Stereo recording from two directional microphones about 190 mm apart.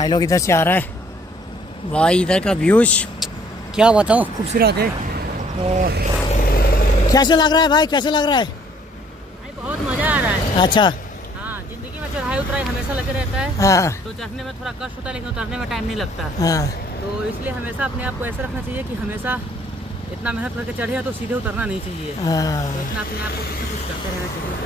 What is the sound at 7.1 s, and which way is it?
Speech, 20° left (ahead or behind).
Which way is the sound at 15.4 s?
Centre (ahead or behind).